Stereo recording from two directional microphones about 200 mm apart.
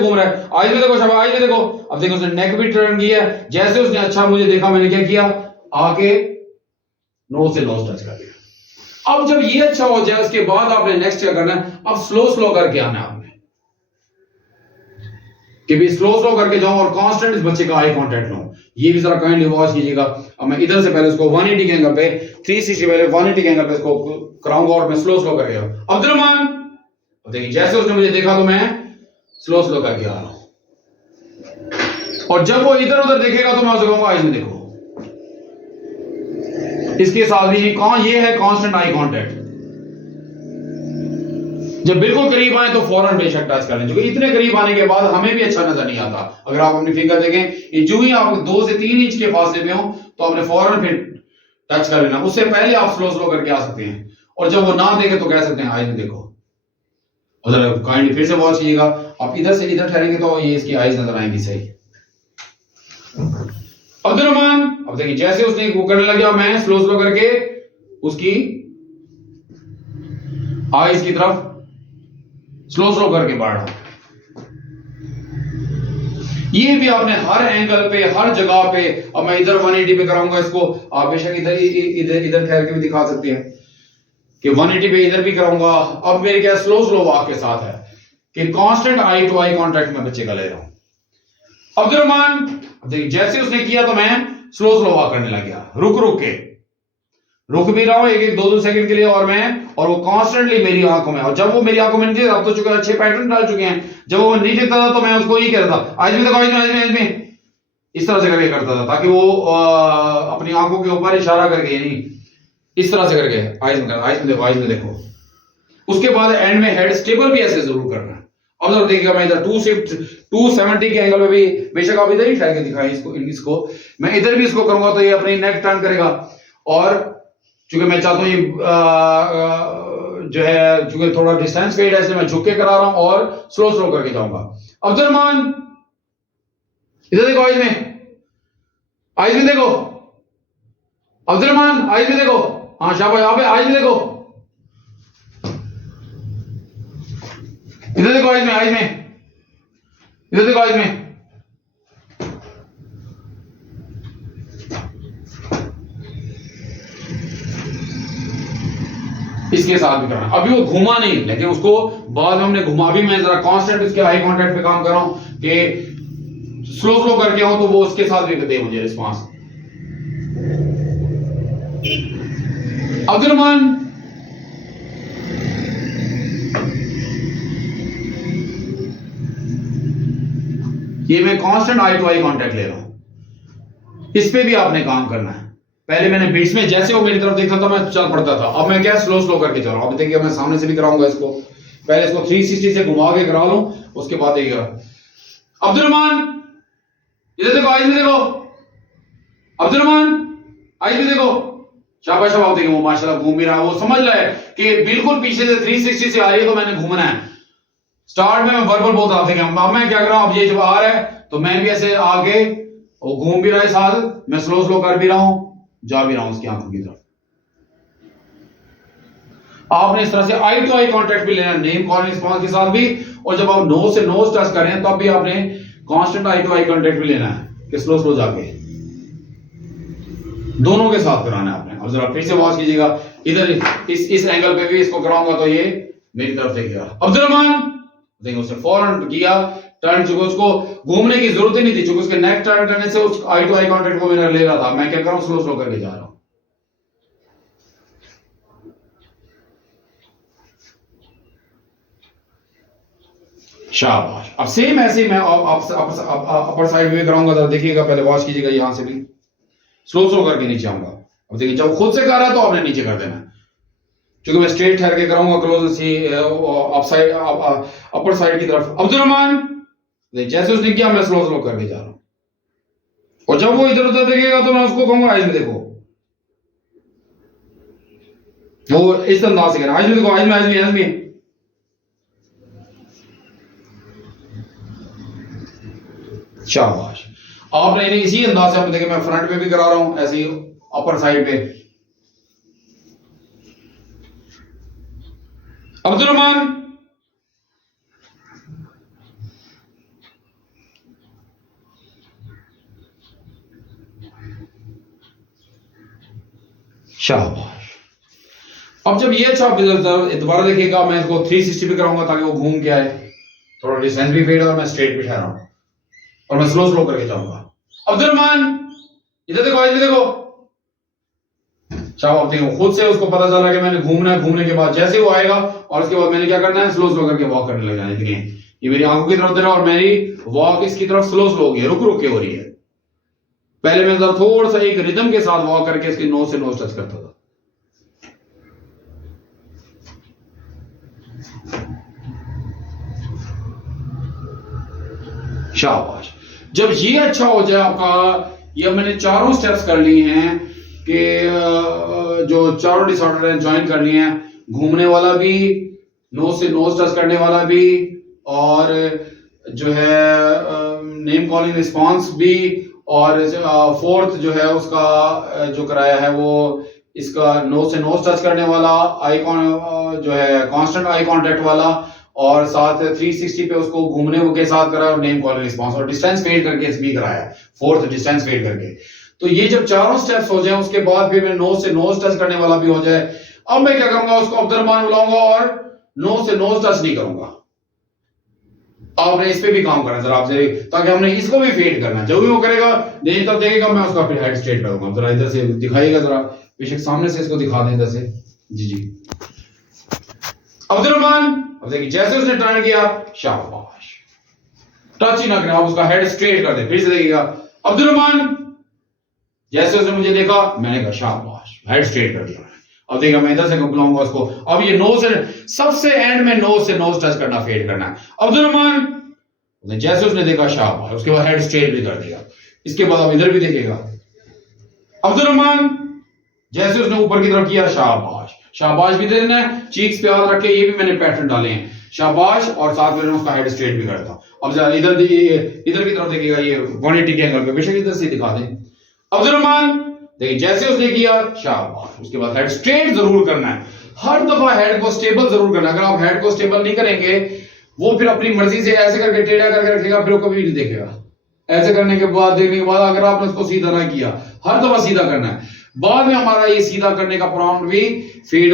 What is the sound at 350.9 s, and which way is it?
A man's voice, 15° right (ahead or behind).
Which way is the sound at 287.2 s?
35° right (ahead or behind).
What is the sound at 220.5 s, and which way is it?
A man's voice, centre (ahead or behind).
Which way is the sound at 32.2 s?
15° right (ahead or behind).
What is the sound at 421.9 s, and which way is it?
A man's voice, centre (ahead or behind).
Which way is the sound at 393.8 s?
Centre (ahead or behind).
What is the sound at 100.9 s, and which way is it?
Speech, 15° right (ahead or behind).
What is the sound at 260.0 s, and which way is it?
Speech, centre (ahead or behind).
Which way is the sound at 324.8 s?
Centre (ahead or behind).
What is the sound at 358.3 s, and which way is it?
A man's voice, 15° right (ahead or behind).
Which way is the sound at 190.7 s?
15° right (ahead or behind).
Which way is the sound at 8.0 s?
15° right (ahead or behind).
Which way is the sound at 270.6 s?
15° right (ahead or behind).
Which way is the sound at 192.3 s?
15° right (ahead or behind).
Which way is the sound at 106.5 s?
15° right (ahead or behind).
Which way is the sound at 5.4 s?
15° right (ahead or behind).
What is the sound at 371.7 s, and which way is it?
Speech, centre (ahead or behind).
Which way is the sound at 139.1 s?
Centre (ahead or behind).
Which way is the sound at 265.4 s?
15° right (ahead or behind).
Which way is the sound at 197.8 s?
Centre (ahead or behind).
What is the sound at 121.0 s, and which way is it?
Mantra, centre (ahead or behind).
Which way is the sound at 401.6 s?
15° right (ahead or behind).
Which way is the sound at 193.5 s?
Centre (ahead or behind).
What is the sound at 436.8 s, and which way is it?
A man's voice, 35° right (ahead or behind).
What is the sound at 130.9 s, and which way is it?
A man's voice, 15° right (ahead or behind).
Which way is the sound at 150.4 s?
Centre (ahead or behind).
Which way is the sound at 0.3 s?
Centre (ahead or behind).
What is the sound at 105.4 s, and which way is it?
A man's voice, centre (ahead or behind).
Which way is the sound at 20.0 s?
Centre (ahead or behind).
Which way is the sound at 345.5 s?
Centre (ahead or behind).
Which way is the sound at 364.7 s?
15° right (ahead or behind).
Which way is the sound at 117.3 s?
Centre (ahead or behind).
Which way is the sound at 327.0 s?
15° right (ahead or behind).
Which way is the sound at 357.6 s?
Centre (ahead or behind).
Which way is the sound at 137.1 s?
Centre (ahead or behind).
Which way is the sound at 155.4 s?
Centre (ahead or behind).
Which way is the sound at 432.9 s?
Centre (ahead or behind).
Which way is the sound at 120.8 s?
20° right (ahead or behind).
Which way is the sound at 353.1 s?
15° right (ahead or behind).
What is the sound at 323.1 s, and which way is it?
A man's voice, 15° right (ahead or behind).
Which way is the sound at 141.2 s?
Centre (ahead or behind).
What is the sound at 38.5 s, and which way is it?
A man's voice, centre (ahead or behind).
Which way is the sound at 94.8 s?
15° right (ahead or behind).